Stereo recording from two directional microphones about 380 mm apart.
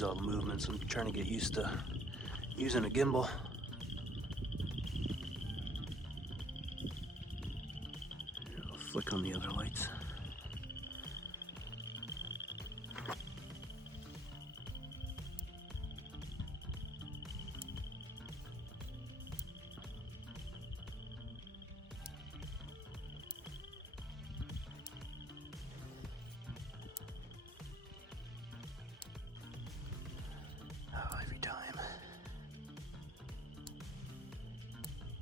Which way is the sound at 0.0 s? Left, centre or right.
Centre.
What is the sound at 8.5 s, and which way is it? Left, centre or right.
Speech, centre.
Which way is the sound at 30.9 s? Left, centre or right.
Centre.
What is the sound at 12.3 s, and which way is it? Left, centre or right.
Frog, left.